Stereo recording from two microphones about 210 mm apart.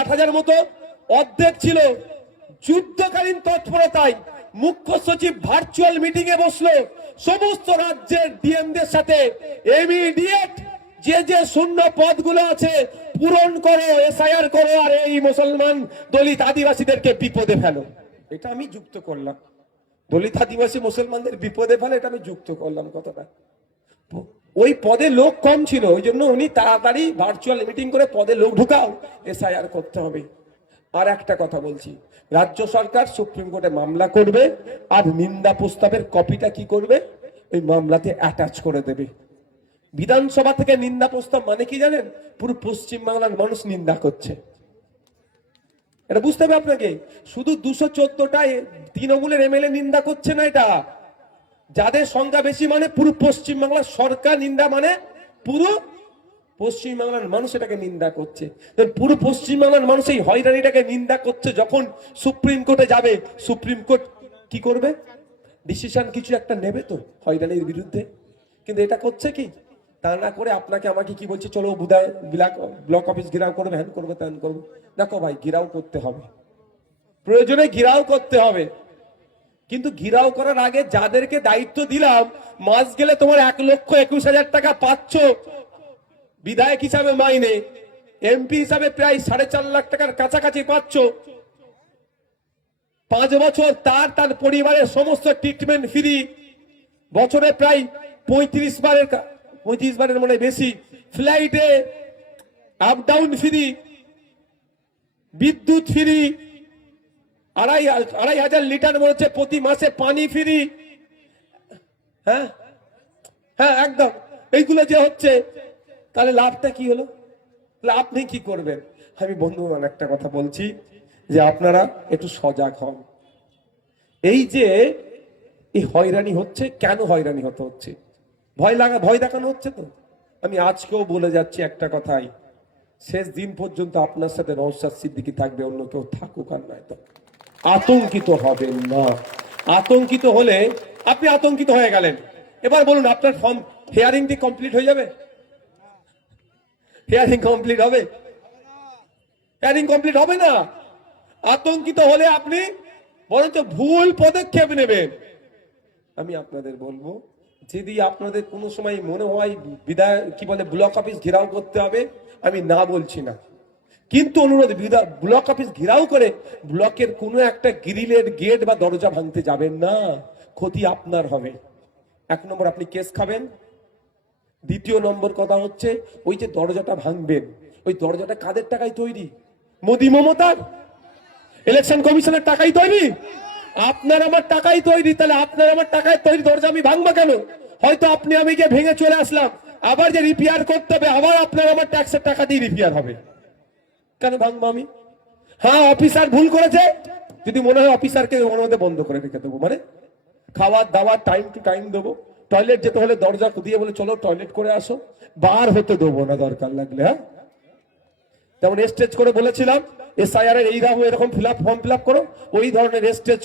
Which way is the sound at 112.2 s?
40° right (ahead or behind).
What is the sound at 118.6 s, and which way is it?
A man's voice, 40° right (ahead or behind).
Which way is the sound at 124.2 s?
40° right (ahead or behind).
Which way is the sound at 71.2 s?
40° right (ahead or behind).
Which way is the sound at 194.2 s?
40° right (ahead or behind).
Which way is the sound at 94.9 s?
40° right (ahead or behind).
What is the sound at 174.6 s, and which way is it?
A man's voice, 40° right (ahead or behind).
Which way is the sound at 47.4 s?
40° right (ahead or behind).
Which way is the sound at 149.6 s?
40° right (ahead or behind).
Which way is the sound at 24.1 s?
40° right (ahead or behind).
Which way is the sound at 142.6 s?
40° right (ahead or behind).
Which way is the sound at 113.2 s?
40° right (ahead or behind).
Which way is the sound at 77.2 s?
40° right (ahead or behind).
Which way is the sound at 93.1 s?
40° right (ahead or behind).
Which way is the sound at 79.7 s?
40° right (ahead or behind).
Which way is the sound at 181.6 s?
40° right (ahead or behind).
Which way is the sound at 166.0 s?
40° right (ahead or behind).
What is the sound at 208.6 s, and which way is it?
A man's voice, 40° right (ahead or behind).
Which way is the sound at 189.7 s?
40° right (ahead or behind).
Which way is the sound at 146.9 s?
40° right (ahead or behind).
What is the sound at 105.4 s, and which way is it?
A man's voice, 40° right (ahead or behind).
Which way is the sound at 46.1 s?
40° right (ahead or behind).